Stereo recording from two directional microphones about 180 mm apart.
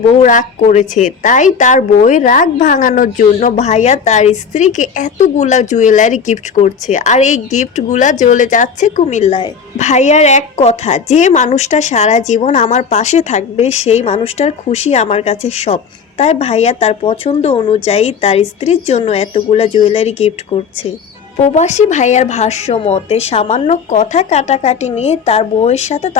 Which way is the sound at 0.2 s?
45° left (ahead or behind).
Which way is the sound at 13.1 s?
40° left (ahead or behind).